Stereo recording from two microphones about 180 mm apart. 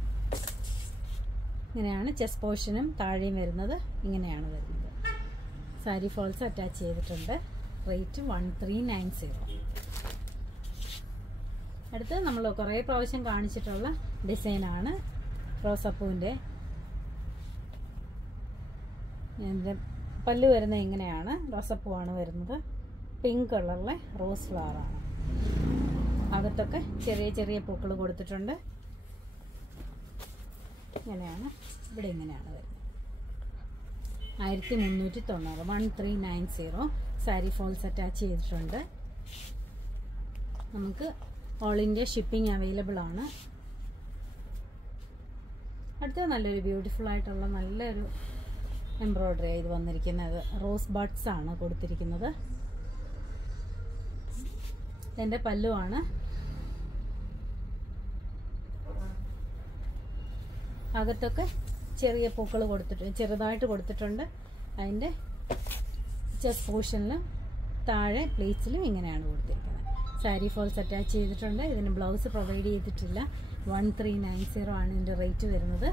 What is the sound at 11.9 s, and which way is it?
A woman's voice, 25° right (ahead or behind).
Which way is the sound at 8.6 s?
25° right (ahead or behind).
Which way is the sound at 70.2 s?
25° right (ahead or behind).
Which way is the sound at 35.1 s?
25° right (ahead or behind).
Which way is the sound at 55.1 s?
20° right (ahead or behind).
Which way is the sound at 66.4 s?
25° right (ahead or behind).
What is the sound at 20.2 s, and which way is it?
Speech, 20° right (ahead or behind).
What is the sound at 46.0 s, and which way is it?
A woman's voice, 25° right (ahead or behind).